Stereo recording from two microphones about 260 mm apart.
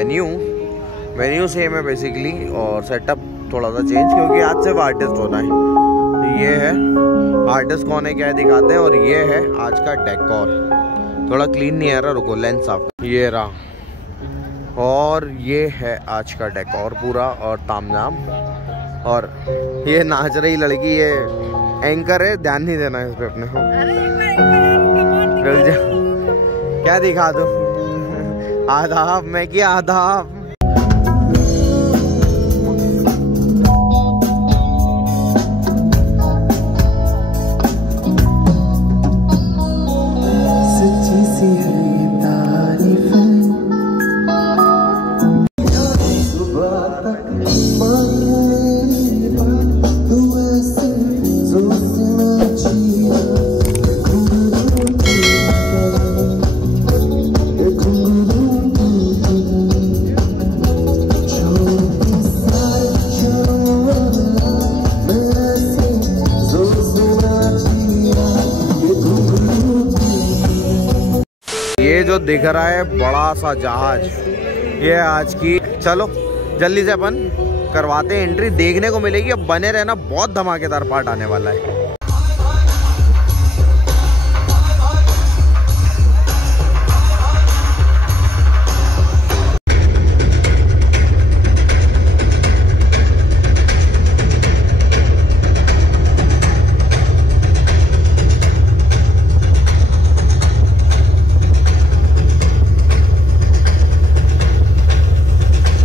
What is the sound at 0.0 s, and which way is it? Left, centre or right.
Speech, centre.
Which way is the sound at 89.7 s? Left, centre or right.
Right.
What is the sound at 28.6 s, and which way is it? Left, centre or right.
Speech, centre.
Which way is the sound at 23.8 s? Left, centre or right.
Right.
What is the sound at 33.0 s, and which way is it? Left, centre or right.
Music, centre.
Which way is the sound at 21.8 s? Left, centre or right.
Centre.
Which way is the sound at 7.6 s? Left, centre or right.
Centre.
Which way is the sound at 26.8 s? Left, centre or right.
Centre.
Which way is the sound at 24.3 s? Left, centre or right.
Left.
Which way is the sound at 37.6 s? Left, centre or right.
Centre.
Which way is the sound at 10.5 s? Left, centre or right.
Right.